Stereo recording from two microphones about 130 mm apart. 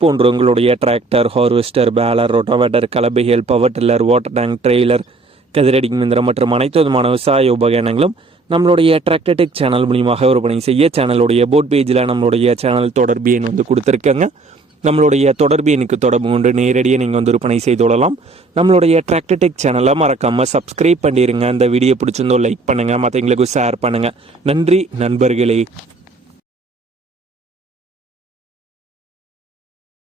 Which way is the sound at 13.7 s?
60° right (ahead or behind).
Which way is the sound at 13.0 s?
90° right.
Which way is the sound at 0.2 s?
45° right (ahead or behind).